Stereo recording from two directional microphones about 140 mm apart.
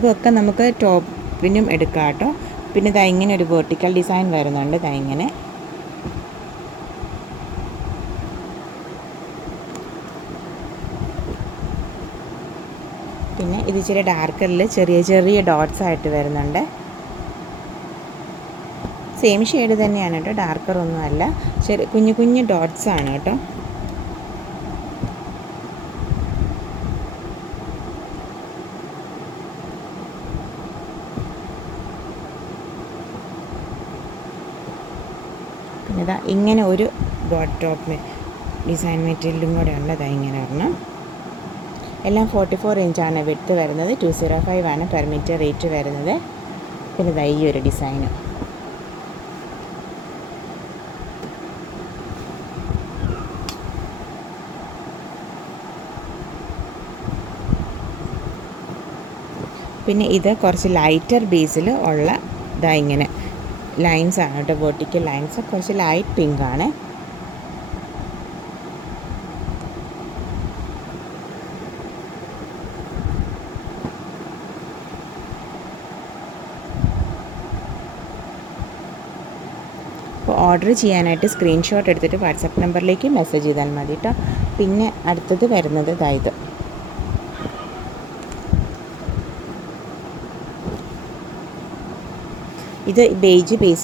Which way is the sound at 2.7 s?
50° right (ahead or behind).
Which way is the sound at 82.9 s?
35° right (ahead or behind).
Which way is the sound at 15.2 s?
30° right (ahead or behind).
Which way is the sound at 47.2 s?
55° left (ahead or behind).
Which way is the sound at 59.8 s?
45° right (ahead or behind).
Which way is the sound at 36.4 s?
15° right (ahead or behind).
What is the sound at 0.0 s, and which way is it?
Speech, 70° right (ahead or behind).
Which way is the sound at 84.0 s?
15° right (ahead or behind).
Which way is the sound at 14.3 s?
60° right (ahead or behind).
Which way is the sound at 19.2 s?
45° right (ahead or behind).